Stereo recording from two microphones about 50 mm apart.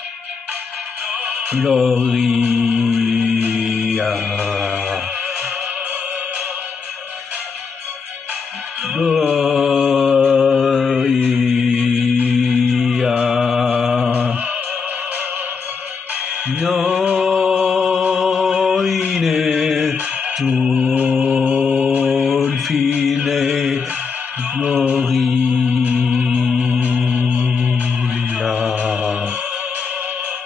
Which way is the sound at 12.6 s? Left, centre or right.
Centre.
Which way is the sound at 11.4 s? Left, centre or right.
Centre.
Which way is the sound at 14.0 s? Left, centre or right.
Right.